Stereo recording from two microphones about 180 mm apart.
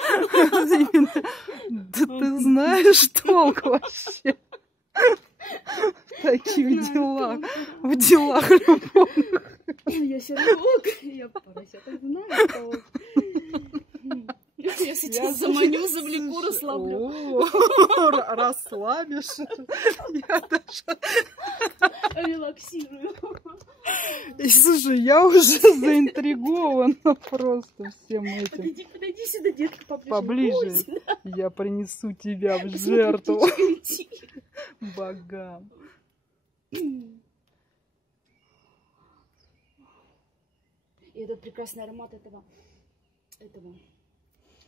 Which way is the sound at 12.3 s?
Centre (ahead or behind).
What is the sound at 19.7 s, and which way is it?
Snicker, 15° right (ahead or behind).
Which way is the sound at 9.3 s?
10° right (ahead or behind).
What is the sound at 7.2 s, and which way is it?
A woman's voice, centre (ahead or behind).